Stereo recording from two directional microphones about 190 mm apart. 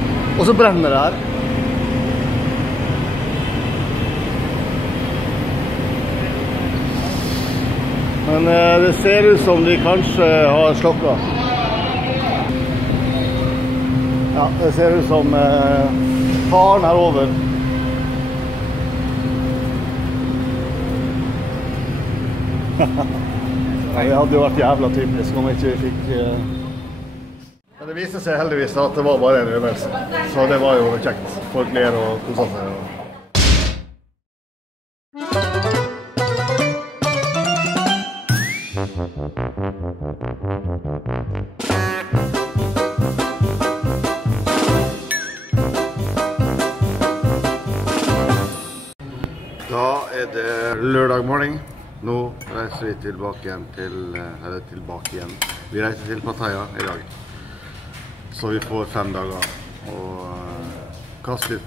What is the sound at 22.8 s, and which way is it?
Speech, 45° right (ahead or behind).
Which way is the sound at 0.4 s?
5° left (ahead or behind).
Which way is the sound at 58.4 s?
5° right (ahead or behind).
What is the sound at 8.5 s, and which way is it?
Speech, 10° left (ahead or behind).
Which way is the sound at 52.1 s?
5° right (ahead or behind).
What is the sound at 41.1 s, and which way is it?
Music, centre (ahead or behind).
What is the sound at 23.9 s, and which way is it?
Speech, 15° right (ahead or behind).